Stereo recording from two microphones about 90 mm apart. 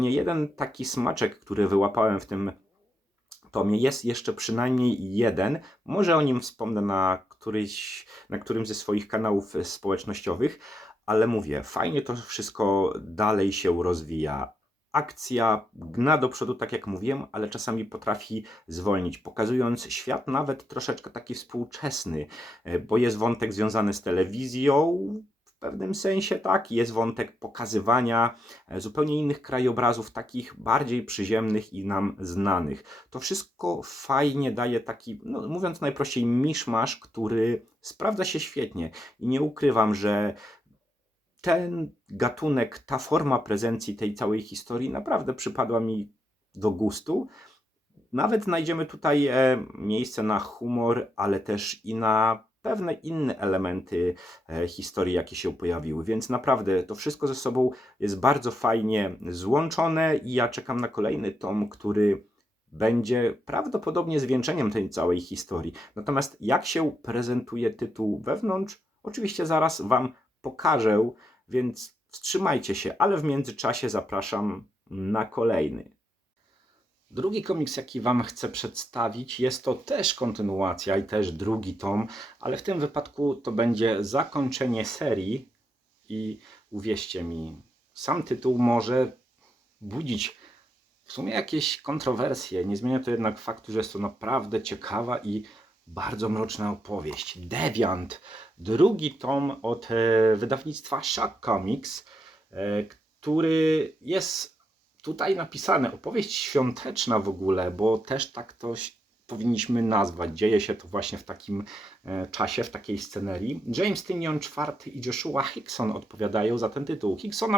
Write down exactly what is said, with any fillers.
Jeden taki smaczek, który wyłapałem w tym tomie, jest jeszcze przynajmniej jeden. Może o nim wspomnę na, któryś, na którymś ze swoich kanałów społecznościowych, ale mówię, fajnie to wszystko dalej się rozwija. Akcja gna do przodu, tak jak mówiłem, ale czasami potrafi zwolnić, pokazując świat nawet troszeczkę taki współczesny, bo jest wątek związany z telewizją, w pewnym sensie tak, jest wątek pokazywania zupełnie innych krajobrazów, takich bardziej przyziemnych i nam znanych. To wszystko fajnie daje taki, no, mówiąc najprościej, miszmasz, który sprawdza się świetnie i nie ukrywam, że ten gatunek, ta forma prezencji tej całej historii naprawdę przypadła mi do gustu. Nawet znajdziemy tutaj e, miejsce na humor, ale też i na pewne inne elementy e, historii, jakie się pojawiły. Więc naprawdę to wszystko ze sobą jest bardzo fajnie złączone i ja czekam na kolejny tom, który będzie prawdopodobnie zwieńczeniem tej całej historii. Natomiast jak się prezentuje tytuł wewnątrz, oczywiście zaraz Wam pokażę, więc wstrzymajcie się, ale w międzyczasie zapraszam na kolejny. Drugi komiks, jaki Wam chcę przedstawić, jest to też kontynuacja i też drugi tom, ale w tym wypadku to będzie zakończenie serii i uwierzcie mi, sam tytuł może budzić w sumie jakieś kontrowersje. Nie zmienia to jednak faktu, że jest to naprawdę ciekawa i bardzo mroczna opowieść. Deviant, drugi tom od e, wydawnictwa Shock Comics, e, który jest tutaj napisany, opowieść świąteczna w ogóle, bo też tak to powinniśmy nazwać. Dzieje się to właśnie w takim e, czasie, w takiej scenerii. James Tynion czwarty i Joshua Hickson odpowiadają za ten tytuł. Hicksona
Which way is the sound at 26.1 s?
35° right (ahead or behind).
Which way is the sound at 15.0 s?
Centre (ahead or behind).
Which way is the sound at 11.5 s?
40° right (ahead or behind).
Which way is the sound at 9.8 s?
20° right (ahead or behind).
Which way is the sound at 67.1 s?
Centre (ahead or behind).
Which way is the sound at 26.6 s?
Centre (ahead or behind).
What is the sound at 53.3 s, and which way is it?
Speech, 35° right (ahead or behind).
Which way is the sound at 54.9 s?
35° right (ahead or behind).